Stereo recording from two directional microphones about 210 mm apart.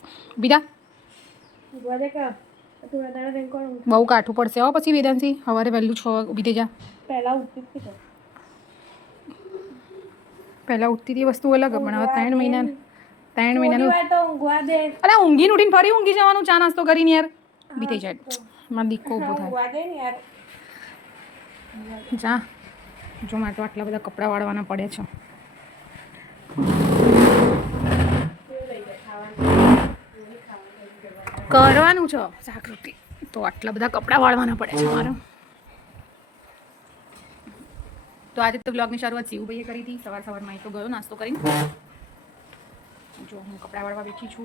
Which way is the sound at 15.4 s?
30° left (ahead or behind).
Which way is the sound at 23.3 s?
10° right (ahead or behind).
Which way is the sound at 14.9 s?
5° right (ahead or behind).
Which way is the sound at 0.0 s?
10° right (ahead or behind).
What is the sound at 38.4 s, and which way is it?
A woman's voice, 5° right (ahead or behind).